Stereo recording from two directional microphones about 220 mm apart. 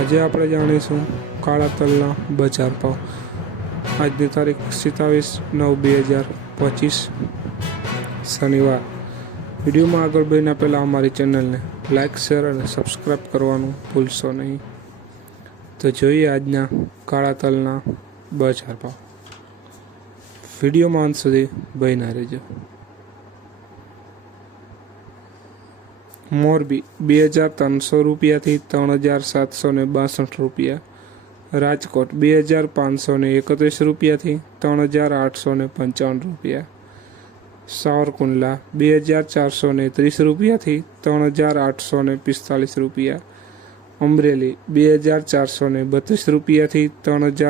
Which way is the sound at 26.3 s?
40° right (ahead or behind).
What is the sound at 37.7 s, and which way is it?
Speech, 40° right (ahead or behind).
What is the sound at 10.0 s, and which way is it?
Speech, 40° right (ahead or behind).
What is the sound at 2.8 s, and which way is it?
Speech, 45° right (ahead or behind).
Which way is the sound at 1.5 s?
45° right (ahead or behind).